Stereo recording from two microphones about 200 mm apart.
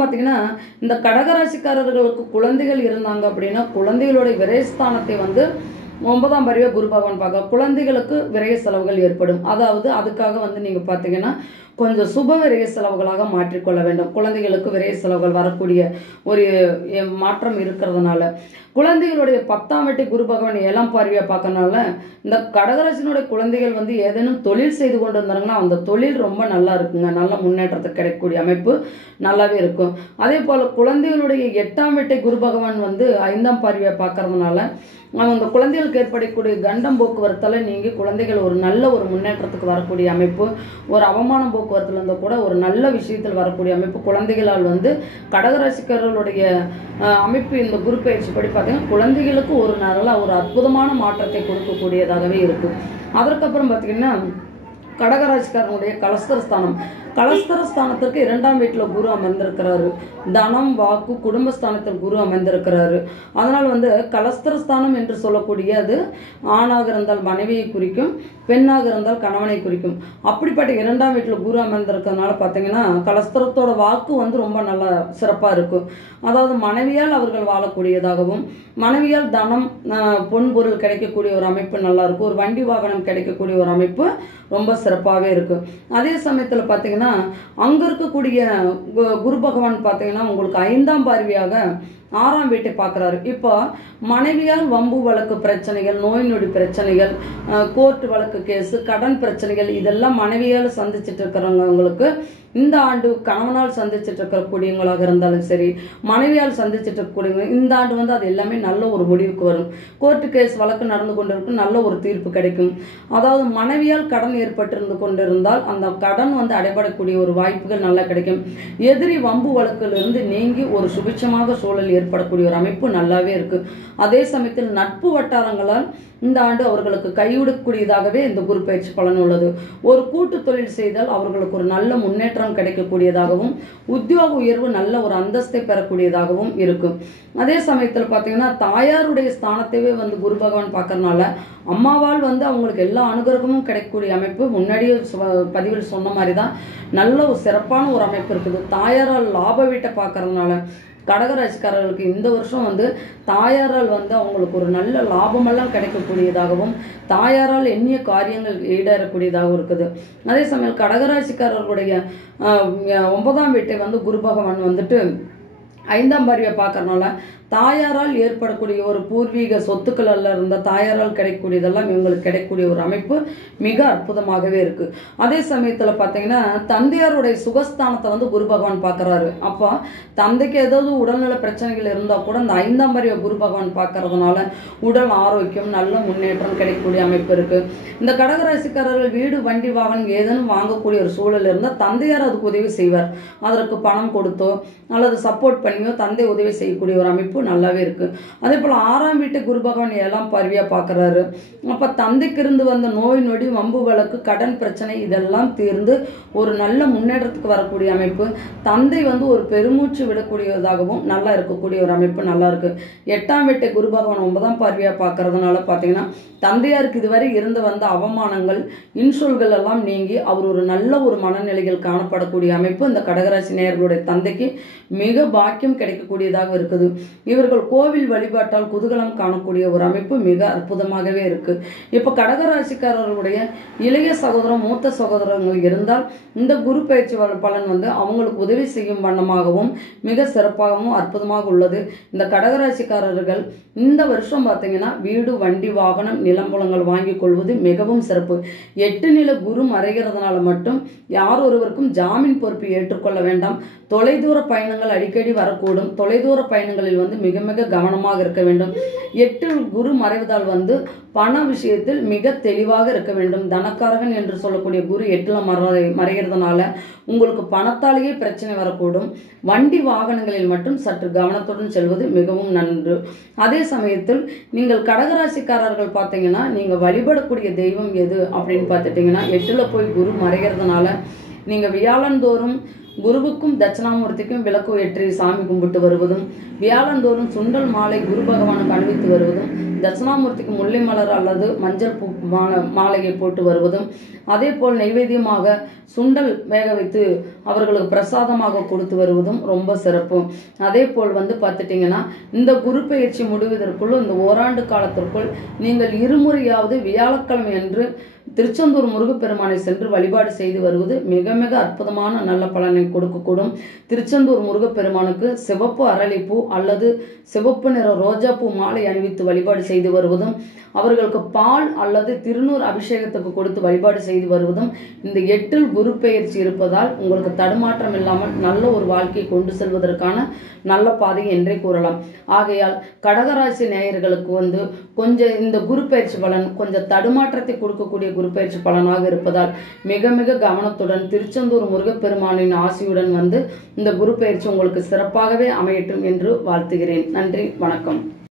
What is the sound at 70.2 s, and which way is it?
Speech, 40° left (ahead or behind).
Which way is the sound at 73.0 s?
35° left (ahead or behind).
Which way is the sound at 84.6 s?
40° left (ahead or behind).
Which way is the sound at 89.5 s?
40° left (ahead or behind).